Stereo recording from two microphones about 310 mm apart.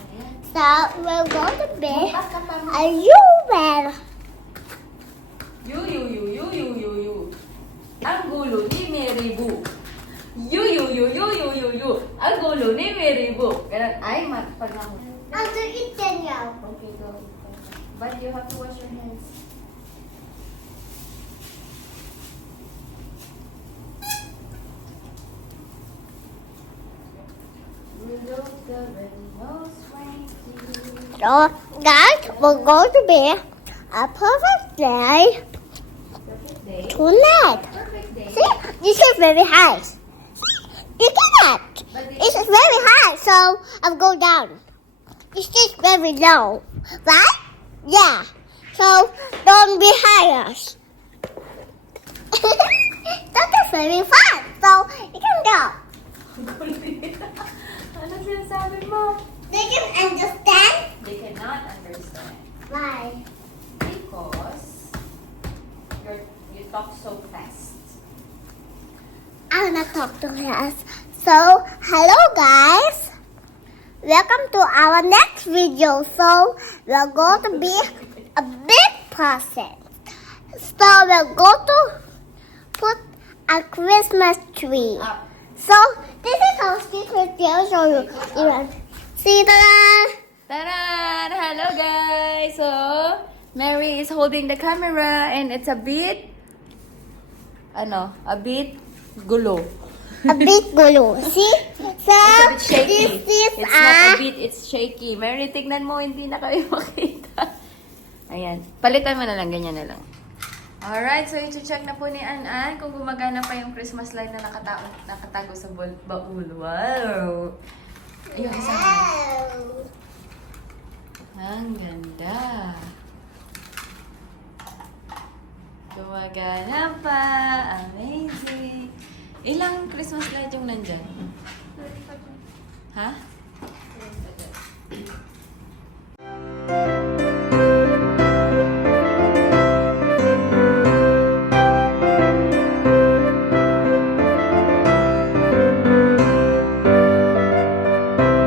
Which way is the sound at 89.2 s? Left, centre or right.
Left.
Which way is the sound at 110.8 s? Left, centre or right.
Centre.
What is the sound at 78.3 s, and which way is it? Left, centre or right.
Babbling, centre.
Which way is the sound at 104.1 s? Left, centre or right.
Centre.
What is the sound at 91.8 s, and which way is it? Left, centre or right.
A woman's voice, centre.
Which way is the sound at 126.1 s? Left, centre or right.
Centre.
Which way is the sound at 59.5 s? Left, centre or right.
Centre.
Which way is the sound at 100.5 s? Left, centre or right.
Centre.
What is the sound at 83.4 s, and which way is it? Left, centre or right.
A child's voice, centre.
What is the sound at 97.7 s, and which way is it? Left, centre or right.
A woman's voice, centre.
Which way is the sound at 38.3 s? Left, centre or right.
Centre.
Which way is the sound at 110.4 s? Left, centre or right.
Centre.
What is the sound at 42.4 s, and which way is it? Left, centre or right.
A child's voice, centre.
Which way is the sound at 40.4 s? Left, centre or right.
Centre.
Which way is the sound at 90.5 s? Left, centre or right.
Centre.